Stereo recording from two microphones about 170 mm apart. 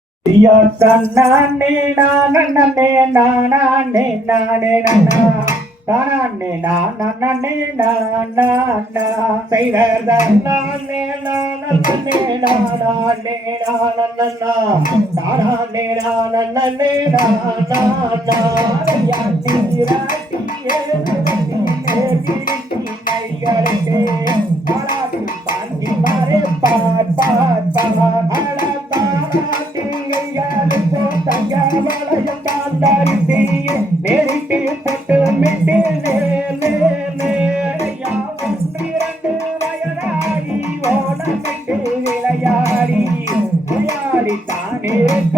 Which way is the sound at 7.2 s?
15° right (ahead or behind).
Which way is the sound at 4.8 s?
45° left (ahead or behind).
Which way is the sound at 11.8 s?
50° left (ahead or behind).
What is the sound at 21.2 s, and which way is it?
Music, 55° left (ahead or behind).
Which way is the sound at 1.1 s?
15° right (ahead or behind).